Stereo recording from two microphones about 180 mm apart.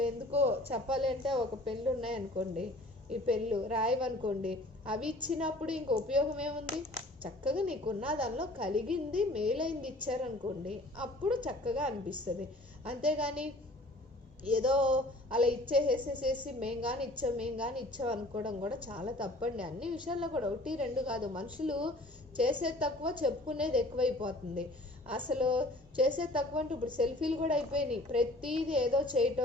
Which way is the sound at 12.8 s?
5° right (ahead or behind).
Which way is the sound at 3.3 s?
30° right (ahead or behind).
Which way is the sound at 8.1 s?
30° right (ahead or behind).